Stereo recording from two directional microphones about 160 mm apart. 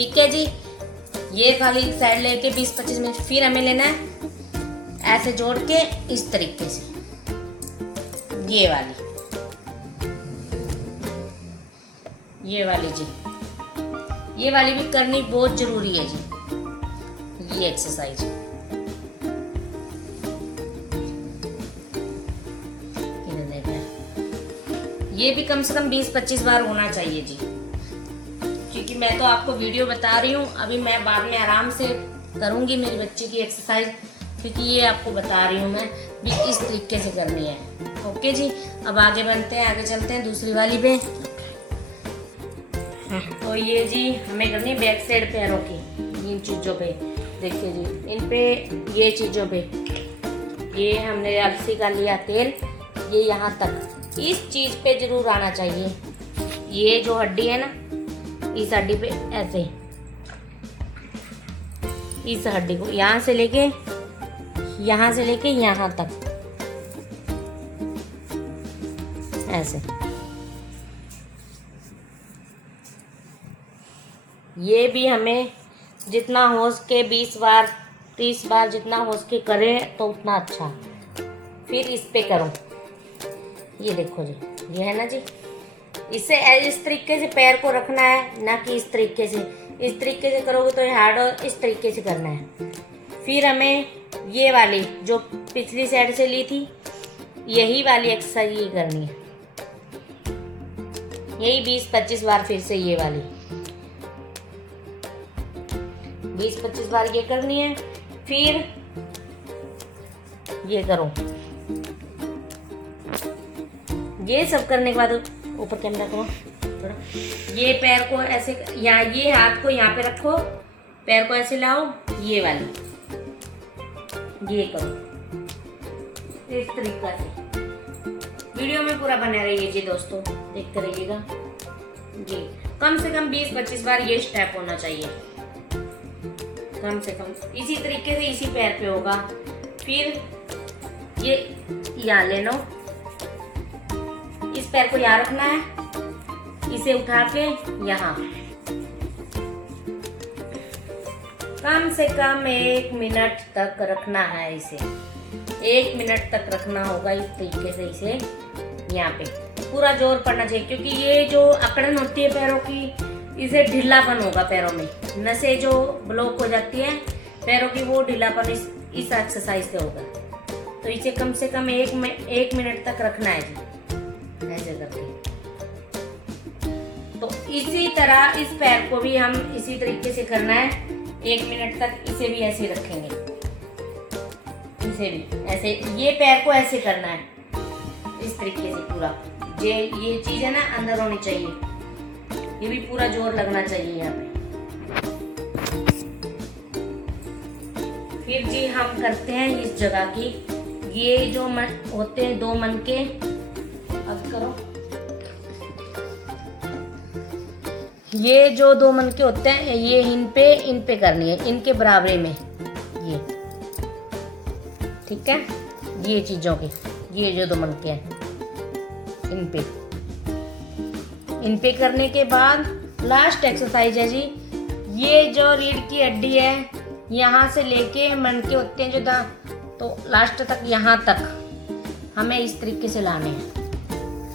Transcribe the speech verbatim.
ठीक है जी। ये वाली साइड लेके बीस पच्चीस मिनट फिर हमें लेना है ऐसे जोड़ के इस तरीके से, ये वाली ये वाली जी, ये वाली भी करनी बहुत जरूरी है जी। ये एक्सरसाइज ये भी कम से कम बीस पच्चीस बार होना चाहिए जी, क्योंकि मैं तो आपको वीडियो बता रही हूँ। अभी मैं बाद में आराम से करूँगी मेरी बच्ची की एक्सरसाइज, क्योंकि ये आपको बता रही हूँ मैं भी इस तरीके से करनी है। ओके जी, अब आगे बढ़ते हैं, आगे चलते हैं दूसरी वाली पे। तो ये जी हमें करनी है बैक साइड पैरों की, इन चीज़ों पे देखिए जी, इन पे ये चीज़ों पे ये हमने अलसी का लिया तेल, ये यहाँ तक इस चीज़ पे जरूर आना चाहिए। ये जो हड्डी है ना, इस हड्डी पे ऐसे, इस हड्डी को यहाँ से लेके यहाँ से लेके यहाँ तक ऐसे, ये भी हमें जितना हो सके बीस बार तीस बार जितना हो सके करें तो उतना अच्छा। फिर इस पे करो, ये देखो जी, ये है ना जी, इसे इस तरीके से पैर को रखना है, ना कि इस तरीके से। इस तरीके से करोगे तो ये हार्ड, इस तरीके से करना है। फिर हमें ये वाली जो पिछली साइड से ली थी, यही वाली एक्सरसाइज ये करनी है, यही बीस पच्चीस बार। फिर से ये वाली बीस पच्चीस बार ये करनी है। फिर ये करो, ये सब करने के बाद ऊपर कैमरा करो थोड़ा, ये पैर को ऐसे, यहाँ ये हाथ को यहाँ पे रखो, पैर को ऐसे लाओ, ये वाली ये करो इस तरीका से। वीडियो में पूरा बने रहिए जी दोस्तों, देखते रहिएगा जी। कम से कम बीस पच्चीस बार ये स्टेप होना चाहिए, कम से कम इसी तरीके से, इसी पैर पे होगा। फिर ये यहाँ ले लो, इस पैर को यहाँ रखना है, इसे उठा के यहाँ कम से कम एक मिनट तक रखना है। इसे एक मिनट तक रखना होगा इस तरीके से, इसे यहाँ पे पूरा जोर पड़ना चाहिए, क्योंकि ये जो अकड़न होती है पैरों की, इसे ढीलापन होगा पैरों में, नसें जो ब्लॉक हो जाती है पैरों की, वो ढीलापन इस इस एक्सरसाइज से होगा। तो इसे कम से कम एक एक मिनट तक रखना है जी, ऐसे करके। तो इसी तरह इस पैर को भी हम इसी तरीके से करना है, एक मिनट तक इसे भी ऐसे रखेंगे, इसे भी ऐसे, ये पैर को ऐसे करना है इस तरीके से पूरा। ये ये चीज है ना अंदर होनी चाहिए, ये भी पूरा जोर लगना चाहिए यहाँ पे। फिर जी हम करते हैं इस जगह की, ये जो मन होते हैं दो मन के, अब करो, ये जो दो मन के होते हैं, ये इन पे इन पे करनी है, इनके बराबरी में ये, ठीक है। ये चीजों के, ये जो दो मन के हैं, इन पे इन पे करने के बाद लास्ट एक्सरसाइज है जी, ये जो रीढ़ की हड्डी है, यहाँ से लेके मन के होते हैं जो दा, तो लास्ट तक यहाँ तक हमें इस तरीके से लाने हैं।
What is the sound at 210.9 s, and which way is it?
A woman's voice, 25° left (ahead or behind).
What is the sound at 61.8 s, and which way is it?
Music, centre (ahead or behind).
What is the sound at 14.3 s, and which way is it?
A woman's voice, 20° left (ahead or behind).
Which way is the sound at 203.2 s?
Centre (ahead or behind).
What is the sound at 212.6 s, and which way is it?
Music, centre (ahead or behind).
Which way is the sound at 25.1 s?
25° left (ahead or behind).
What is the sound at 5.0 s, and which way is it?
Speech, 25° left (ahead or behind).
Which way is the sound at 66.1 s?
Centre (ahead or behind).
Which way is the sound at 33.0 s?
40° left (ahead or behind).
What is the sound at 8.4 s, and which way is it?
Speech, 30° left (ahead or behind).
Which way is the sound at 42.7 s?
5° left (ahead or behind).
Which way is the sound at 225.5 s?
45° left (ahead or behind).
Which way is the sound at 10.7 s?
Centre (ahead or behind).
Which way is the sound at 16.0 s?
Centre (ahead or behind).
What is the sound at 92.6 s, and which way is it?
Music, centre (ahead or behind).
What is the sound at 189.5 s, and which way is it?
A woman's voice, centre (ahead or behind).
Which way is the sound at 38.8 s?
35° left (ahead or behind).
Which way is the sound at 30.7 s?
40° left (ahead or behind).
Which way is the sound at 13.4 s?
Centre (ahead or behind).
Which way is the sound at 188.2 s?
Centre (ahead or behind).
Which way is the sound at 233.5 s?
Centre (ahead or behind).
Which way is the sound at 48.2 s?
15° left (ahead or behind).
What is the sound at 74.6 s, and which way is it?
A woman's voice, 45° left (ahead or behind).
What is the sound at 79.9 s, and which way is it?
A woman's voice, 20° left (ahead or behind).